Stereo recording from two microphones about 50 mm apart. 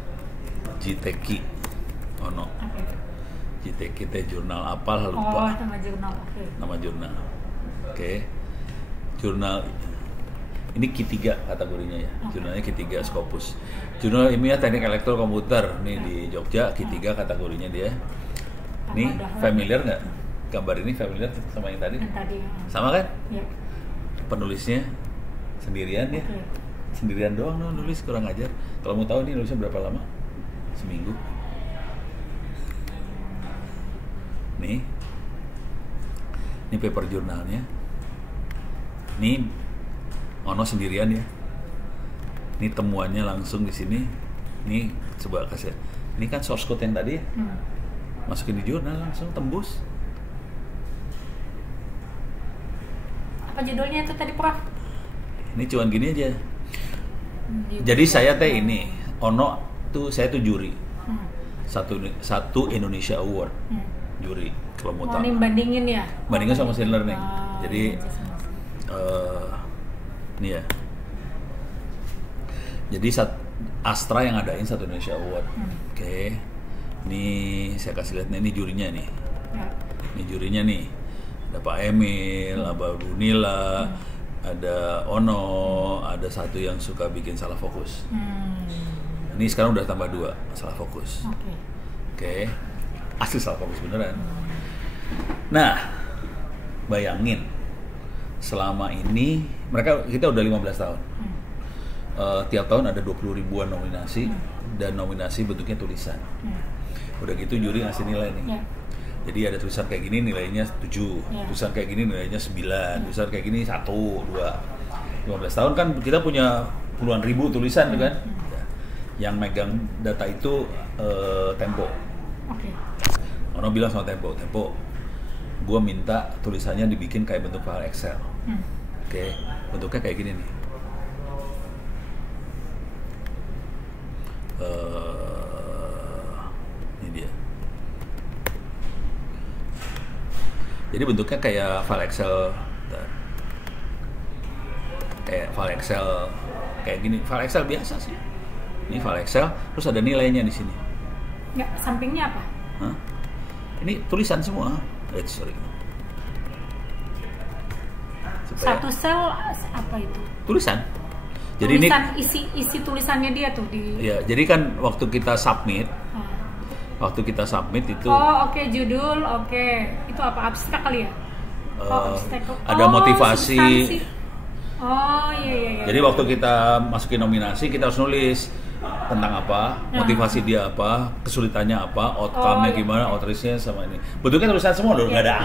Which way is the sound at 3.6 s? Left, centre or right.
Centre.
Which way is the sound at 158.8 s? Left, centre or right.
Right.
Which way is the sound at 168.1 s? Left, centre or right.
Right.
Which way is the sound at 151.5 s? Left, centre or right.
Right.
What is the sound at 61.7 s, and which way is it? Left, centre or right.
A man's voice, centre.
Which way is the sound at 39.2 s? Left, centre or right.
Centre.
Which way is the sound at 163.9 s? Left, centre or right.
Centre.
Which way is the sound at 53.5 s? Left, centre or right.
Right.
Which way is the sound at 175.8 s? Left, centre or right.
Centre.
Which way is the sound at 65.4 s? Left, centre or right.
Right.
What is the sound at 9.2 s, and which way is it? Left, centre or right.
A man's voice, centre.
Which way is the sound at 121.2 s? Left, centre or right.
Centre.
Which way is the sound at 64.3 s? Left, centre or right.
Centre.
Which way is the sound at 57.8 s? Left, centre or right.
Centre.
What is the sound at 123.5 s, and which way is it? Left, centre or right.
Speech, centre.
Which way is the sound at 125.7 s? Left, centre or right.
Centre.